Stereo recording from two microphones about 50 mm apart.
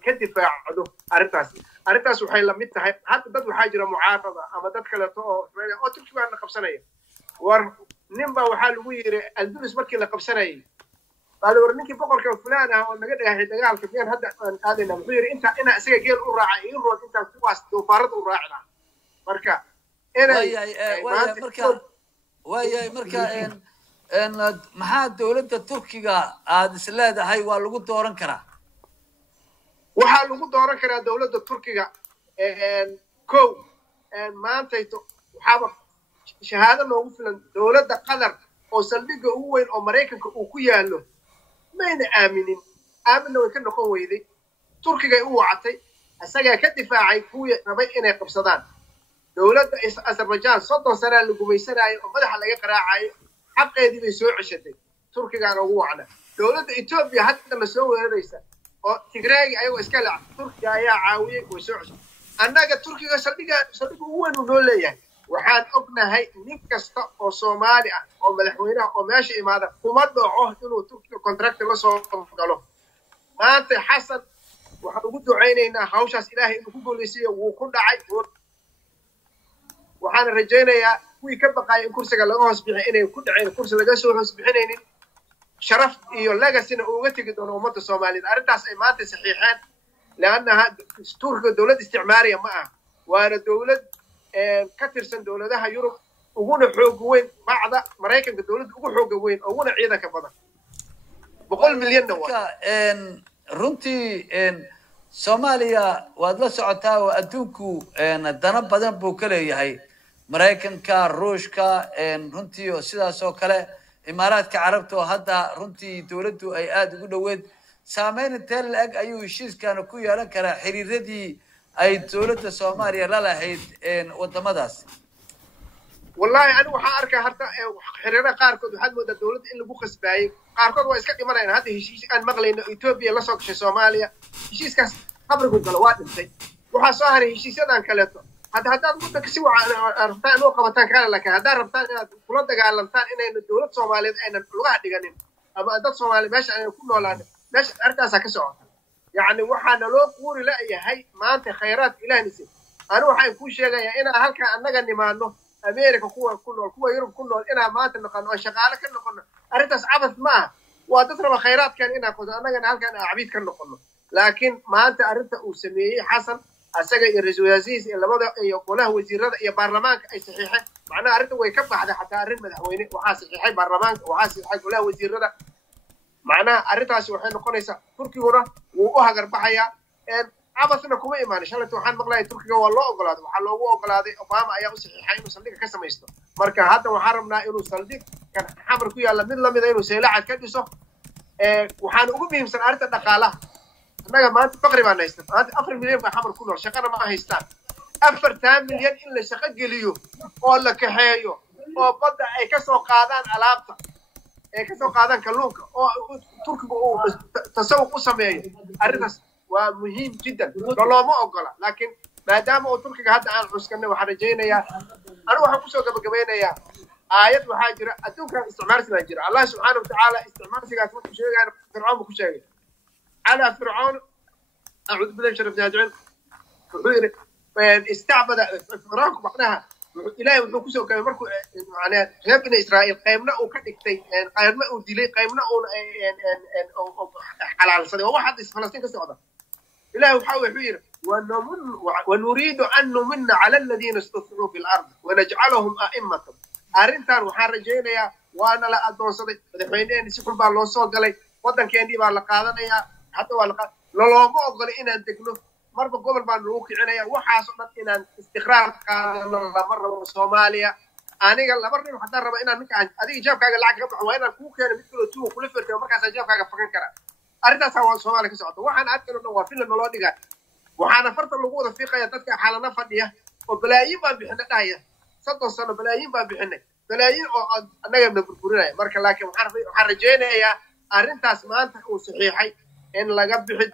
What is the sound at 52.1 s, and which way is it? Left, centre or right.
Speech, centre.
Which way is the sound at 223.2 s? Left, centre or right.
Centre.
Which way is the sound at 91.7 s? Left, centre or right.
Centre.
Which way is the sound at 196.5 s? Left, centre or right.
Centre.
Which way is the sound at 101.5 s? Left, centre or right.
Centre.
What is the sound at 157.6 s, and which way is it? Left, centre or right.
A woman's voice, centre.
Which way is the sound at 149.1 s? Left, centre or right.
Centre.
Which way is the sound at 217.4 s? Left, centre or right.
Centre.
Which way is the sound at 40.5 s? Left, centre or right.
Centre.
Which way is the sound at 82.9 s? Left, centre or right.
Centre.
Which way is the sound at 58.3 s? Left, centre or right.
Centre.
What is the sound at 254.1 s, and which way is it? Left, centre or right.
A man's voice, centre.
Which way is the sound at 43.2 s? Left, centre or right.
Centre.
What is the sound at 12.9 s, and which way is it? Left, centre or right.
Speech, centre.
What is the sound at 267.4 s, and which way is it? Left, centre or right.
A man's voice, centre.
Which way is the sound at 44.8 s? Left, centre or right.
Centre.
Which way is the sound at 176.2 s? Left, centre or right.
Centre.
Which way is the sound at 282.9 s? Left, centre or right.
Centre.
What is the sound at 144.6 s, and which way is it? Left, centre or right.
A woman's voice, centre.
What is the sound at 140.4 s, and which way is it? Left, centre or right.
A man's voice, centre.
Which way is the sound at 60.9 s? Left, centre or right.
Centre.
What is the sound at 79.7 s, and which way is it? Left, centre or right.
Clicking, right.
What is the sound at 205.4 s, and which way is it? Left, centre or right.
Speech, centre.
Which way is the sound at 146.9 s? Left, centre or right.
Centre.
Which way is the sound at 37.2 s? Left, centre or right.
Centre.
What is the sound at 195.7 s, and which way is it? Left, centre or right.
Speech, centre.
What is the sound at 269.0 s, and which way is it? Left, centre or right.
Speech, centre.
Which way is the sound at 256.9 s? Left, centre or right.
Centre.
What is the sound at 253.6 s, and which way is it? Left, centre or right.
Speech, centre.